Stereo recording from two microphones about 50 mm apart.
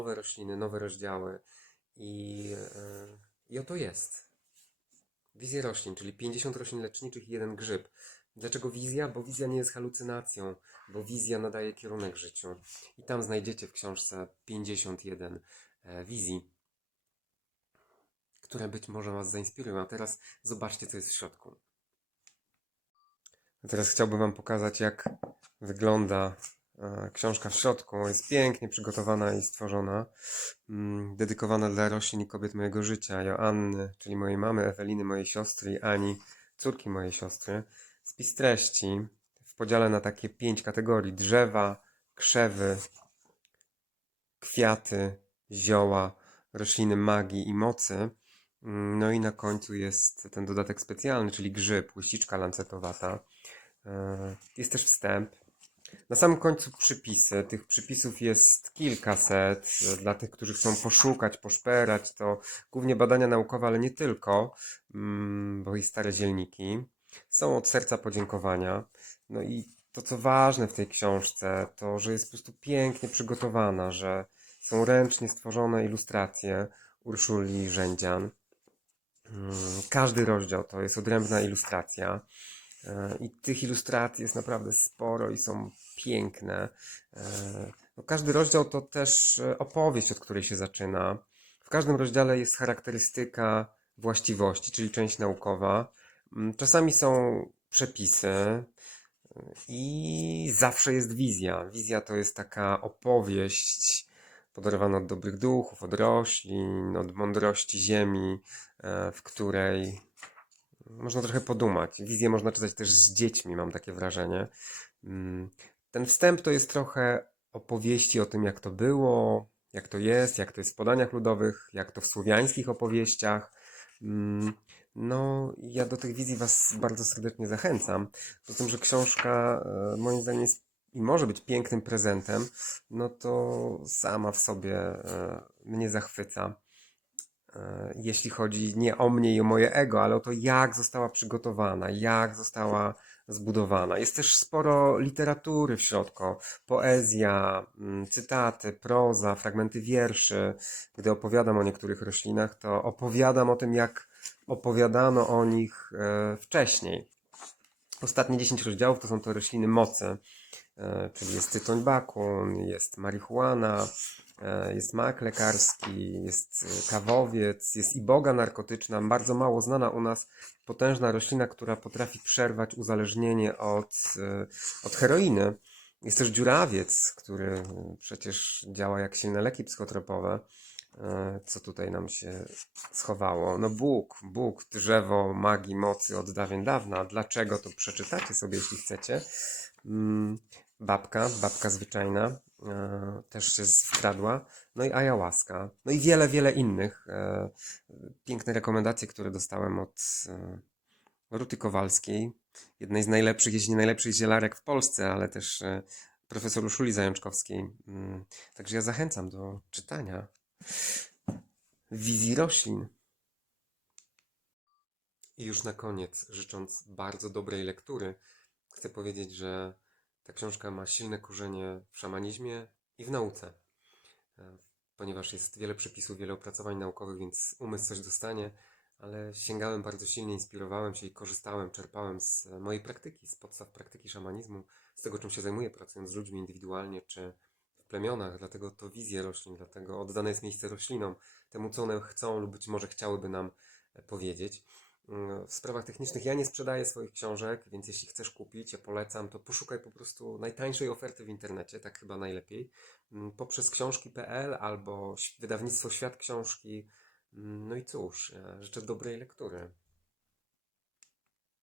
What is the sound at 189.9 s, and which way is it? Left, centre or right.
Speech, right.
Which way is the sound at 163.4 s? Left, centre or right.
Right.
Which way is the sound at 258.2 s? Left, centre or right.
Right.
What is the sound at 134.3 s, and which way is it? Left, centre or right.
Speech, right.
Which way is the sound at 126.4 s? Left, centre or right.
Right.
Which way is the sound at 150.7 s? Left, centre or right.
Right.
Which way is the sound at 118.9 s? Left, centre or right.
Right.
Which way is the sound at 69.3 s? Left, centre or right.
Right.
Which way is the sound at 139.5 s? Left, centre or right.
Right.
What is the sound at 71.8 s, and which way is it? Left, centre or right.
Speech, right.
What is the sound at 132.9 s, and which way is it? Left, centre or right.
Speech, right.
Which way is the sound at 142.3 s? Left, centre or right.
Right.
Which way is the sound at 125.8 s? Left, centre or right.
Right.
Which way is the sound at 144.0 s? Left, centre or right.
Right.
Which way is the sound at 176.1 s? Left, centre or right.
Right.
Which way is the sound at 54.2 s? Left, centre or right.
Right.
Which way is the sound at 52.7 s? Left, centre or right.
Right.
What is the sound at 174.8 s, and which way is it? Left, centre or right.
Speech, right.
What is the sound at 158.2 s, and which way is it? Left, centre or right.
Speech, right.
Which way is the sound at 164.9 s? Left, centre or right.
Right.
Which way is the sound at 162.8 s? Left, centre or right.
Right.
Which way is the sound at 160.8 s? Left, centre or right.
Right.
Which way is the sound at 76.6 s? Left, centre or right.
Right.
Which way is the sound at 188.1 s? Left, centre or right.
Right.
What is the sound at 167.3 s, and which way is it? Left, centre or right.
Speech, right.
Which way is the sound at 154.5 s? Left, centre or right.
Right.